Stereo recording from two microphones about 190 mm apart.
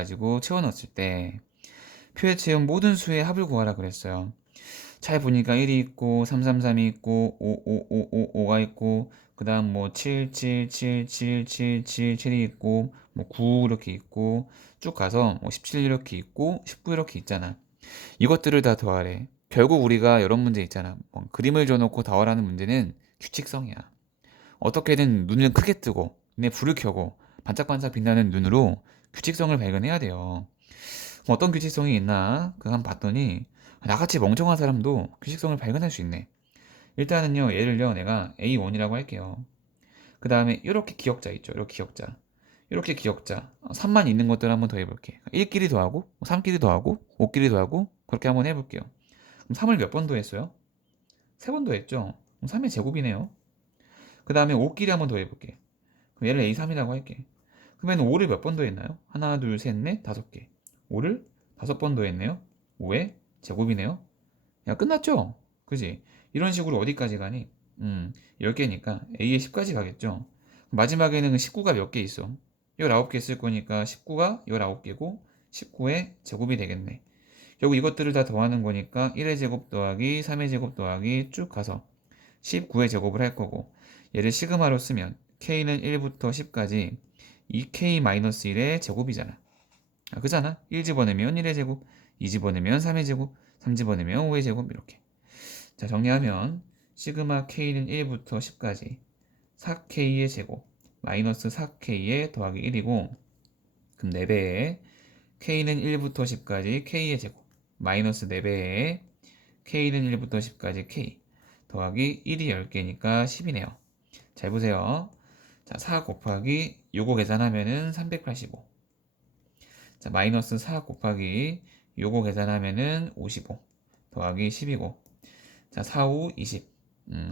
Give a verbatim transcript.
가지고 채워 넣었을 때 표에 채운 모든 수의 합을 구하라 그랬어요. 잘 보니까 일이 있고 삼삼삼이 있고 오오오오오가 있고 그 다음 뭐 칠 칠 칠 칠 칠 칠 칠이 있고 뭐 구 이렇게 있고 쭉 가서 뭐 십칠 이렇게 있고 십구 이렇게 있잖아. 이것들을 다 더하래. 결국 우리가 이런 문제 있잖아. 뭐 그림을 줘놓고 더하라는 문제는 규칙성이야. 어떻게든 눈을 크게 뜨고 눈에 불을 켜고 반짝반짝 빛나는 눈으로 규칙성을 발견해야 돼요. 어떤 규칙성이 있나? 그거 한번 봤더니 나같이 멍청한 사람도 규칙성을 발견할 수 있네. 일단은요, 얘를요 내가 에이 원이라고 할게요. 그 다음에 이렇게 기역자 있죠. 이렇게 기역자 이렇게 기역자 삼만 있는 것들을 한번 더 해볼게. 일끼리 더하고 삼끼리 더하고 오끼리 더하고 그렇게 한번 해볼게요. 그럼 삼을 몇 번 더했어요? 세 번 더했죠. 그럼 삼의 제곱이네요. 그 다음에 오끼리 한번 더 해볼게. 그럼 얘를 에이 삼이라고 할게. 그러면 오를 몇 번 더했나요? 하나 둘 셋 넷 다섯 개. 오를 다섯 번 더했네요. 오의 제곱이네요. 야, 끝났죠? 그지? 이런 식으로 어디까지 가니? 음, 열 개니까 A에 십까지 가겠죠? 마지막에는 십구가 몇 개 있어? 십구 개 쓸 거니까 십구가 십구 개고 십구의 제곱이 되겠네. 결국 이것들을 다 더하는 거니까 일의 제곱 더하기 삼의 제곱 더하기 쭉 가서 십구의 제곱을 할 거고, 얘를 시그마로 쓰면 K는 일부터 십까지 이 케이 마이너스 일의 제곱이잖아. 아, 그잖아? 일 집어내면 일의 제곱, 이 집어내면 삼의 제곱, 삼 집어내면 오의 제곱 이렇게. 자, 정리하면 시그마 K는 일부터 십까지 사 케이의 제곱 마이너스 사 케이의 더하기 일이고, 그럼 네 배에 K는 일부터 십까지 K의 제곱 마이너스 네 배에 K는 일부터 십까지 K 더하기 일이 열 개니까 십이네요. 잘 보세요. 자, 사 곱하기 요거 계산하면은 삼백팔십오. 자, 마이너스 사 곱하기 요거 계산하면은 오십오 더하기 십이고, 자, 사, 오, 이십. 음.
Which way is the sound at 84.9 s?
50° right (ahead or behind).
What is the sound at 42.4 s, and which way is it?
Speech, 45° right (ahead or behind).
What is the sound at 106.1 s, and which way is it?
Speech, 50° right (ahead or behind).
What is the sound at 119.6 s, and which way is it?
Speech, 50° right (ahead or behind).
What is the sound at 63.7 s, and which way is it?
Speech, 45° right (ahead or behind).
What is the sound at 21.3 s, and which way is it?
Speech, 55° right (ahead or behind).